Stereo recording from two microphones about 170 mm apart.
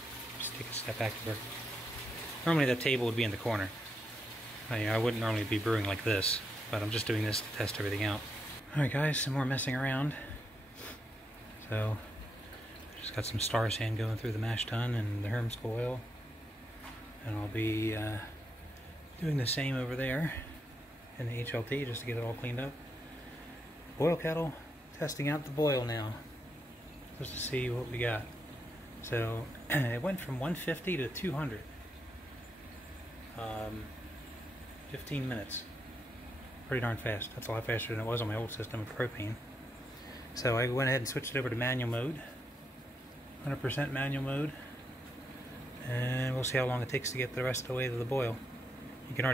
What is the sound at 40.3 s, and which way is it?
Speech, 20° left (ahead or behind).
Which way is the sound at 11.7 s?
10° left (ahead or behind).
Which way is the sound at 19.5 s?
5° left (ahead or behind).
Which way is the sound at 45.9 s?
10° left (ahead or behind).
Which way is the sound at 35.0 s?
10° left (ahead or behind).